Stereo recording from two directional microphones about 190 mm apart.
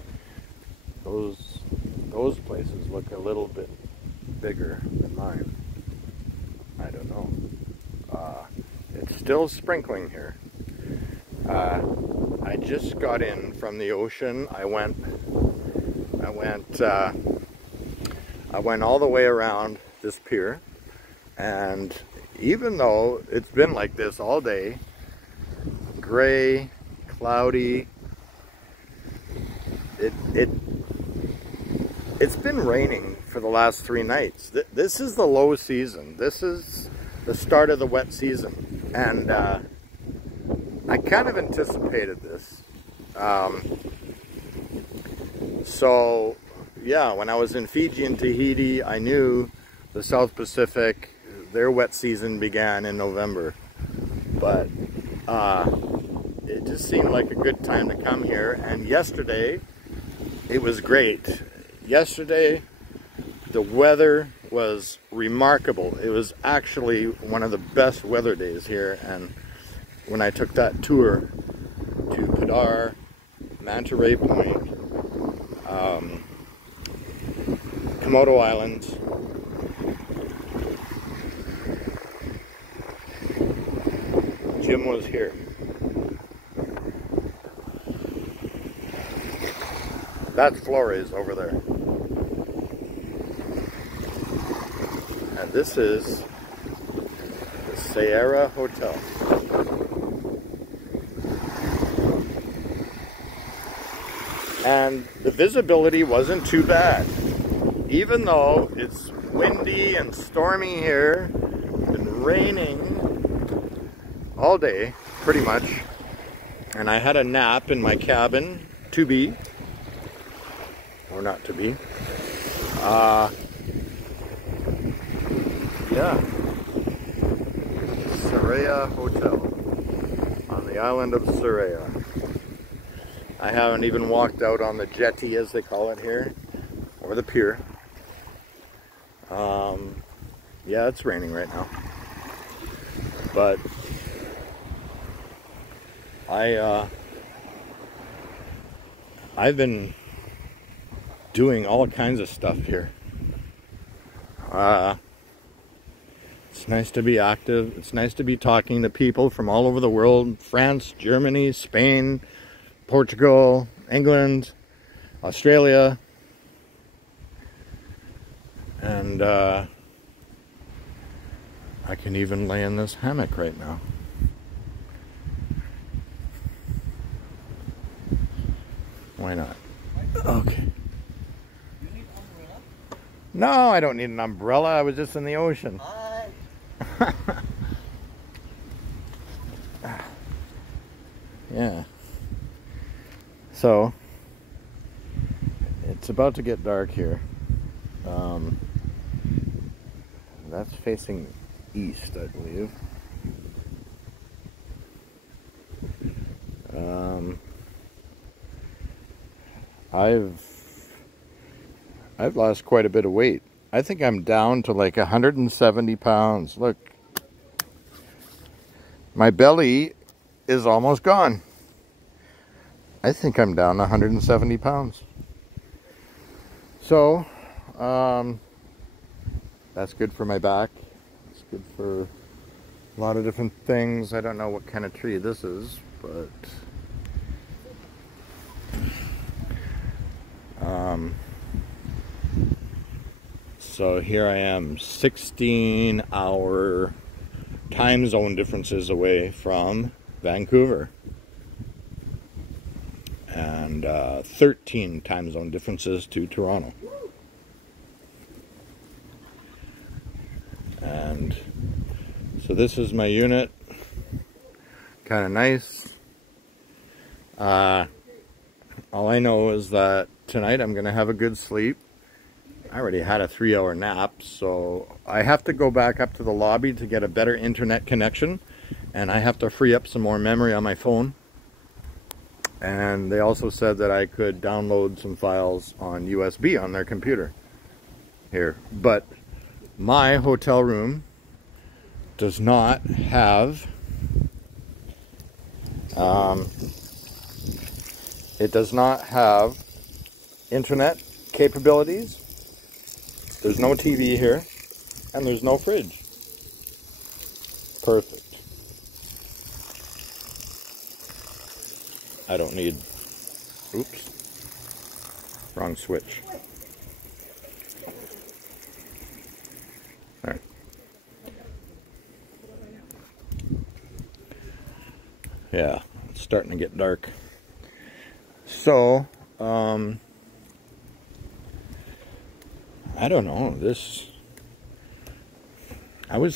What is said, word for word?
those those places look a little bit bigger than mine. I don't know. Uh, it's still sprinkling here. Uh, I just got in from the ocean. I went, I went, uh, I went all the way around this pier, and even though it's been like this all day, gray, cloudy, it it it's been raining for the last three nights. This is the low season. This is the start of the wet season, and uh, I kind of anticipated this. Um, so yeah, when I was in Fiji and Tahiti, I knew the South Pacific, their wet season began in November, but uh, it just seemed like a good time to come here. And yesterday, it was great. Yesterday, the weather was remarkable. It was actually one of the best weather days here. And when I took that tour to Padar, Manta Ray Point, um, Komodo Island, Jim was here. That's Flores over there. And this is the Sierra Hotel. And the visibility wasn't too bad. Even though it's windy and stormy here, and raining all day, pretty much. And I had a nap in my cabin, to be. Or not to be. Uh, yeah. Soraya Hotel on the island of Soraya. I haven't even walked out on the jetty, as they call it here, or the pier. Um, yeah, it's raining right now. But I, uh, I've been doing all kinds of stuff here. Uh, it's nice to be active. It's nice to be talking to people from all over the world. France, Germany, Spain, Portugal, England, Australia. And uh, I can even lay in this hammock right now. Why not? Okay. No, I don't need an umbrella. I was just in the ocean. Yeah. So, it's about to get dark here. Um, that's facing east, I believe. Um, I've I've lost quite a bit of weight. I think I'm down to like one hundred seventy pounds. Look, my belly is almost gone. I think I'm down one hundred seventy pounds. So, um, that's good for my back. It's good for a lot of different things. I don't know what kind of tree this is, but um, so here I am, sixteen hour time zone differences away from Vancouver, and uh, thirteen time zone differences to Toronto. And so this is my unit. Kind of nice. Uh, all I know is that tonight I'm going to have a good sleep. I already had a three hour nap, so I have to go back up to the lobby to get a better internet connection, and I have to free up some more memory on my phone. And they also said that I could download some files on U S B on their computer here, but my hotel room does not have um, it does not have internet capabilities. There's no T V here, and there's no fridge. Perfect. I don't need, oops, wrong switch. All right. Yeah, it's starting to get dark. So, um, I don't know, this, I was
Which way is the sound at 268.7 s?
30° left (ahead or behind).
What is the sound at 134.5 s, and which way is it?
Speech, 5° left (ahead or behind).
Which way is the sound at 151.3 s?
30° left (ahead or behind).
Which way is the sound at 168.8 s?
30° left (ahead or behind).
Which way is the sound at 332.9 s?
35° left (ahead or behind).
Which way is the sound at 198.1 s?
20° left (ahead or behind).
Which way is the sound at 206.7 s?
50° left (ahead or behind).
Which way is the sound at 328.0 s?
10° left (ahead or behind).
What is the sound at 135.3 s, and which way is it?
Speech, 25° left (ahead or behind).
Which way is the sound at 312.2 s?
40° left (ahead or behind).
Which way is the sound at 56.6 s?
20° left (ahead or behind).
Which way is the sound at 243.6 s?
40° left (ahead or behind).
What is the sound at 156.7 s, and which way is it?
Speech, 30° left (ahead or behind).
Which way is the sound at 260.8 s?
30° left (ahead or behind).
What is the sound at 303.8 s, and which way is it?
Speech, 20° left (ahead or behind).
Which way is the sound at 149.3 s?
30° left (ahead or behind).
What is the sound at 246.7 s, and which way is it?
Speech, 30° left (ahead or behind).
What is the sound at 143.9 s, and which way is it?
Boat, 55° right (ahead or behind).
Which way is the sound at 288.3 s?
5° left (ahead or behind).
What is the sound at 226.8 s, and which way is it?
Speech, 10° left (ahead or behind).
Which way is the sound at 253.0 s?
40° left (ahead or behind).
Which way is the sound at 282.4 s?
15° left (ahead or behind).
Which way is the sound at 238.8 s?
25° left (ahead or behind).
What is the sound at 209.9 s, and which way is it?
Speech, 30° left (ahead or behind).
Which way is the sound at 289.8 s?
25° left (ahead or behind).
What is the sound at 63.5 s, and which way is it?
Speech, 25° left (ahead or behind).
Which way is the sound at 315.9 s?
15° left (ahead or behind).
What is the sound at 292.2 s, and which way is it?
Speech, 35° left (ahead or behind).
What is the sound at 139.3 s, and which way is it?
Speech, 35° left (ahead or behind).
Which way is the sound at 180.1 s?
30° left (ahead or behind).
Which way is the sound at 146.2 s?
25° left (ahead or behind).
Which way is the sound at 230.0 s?
10° left (ahead or behind).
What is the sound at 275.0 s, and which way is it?
Speech, 10° left (ahead or behind).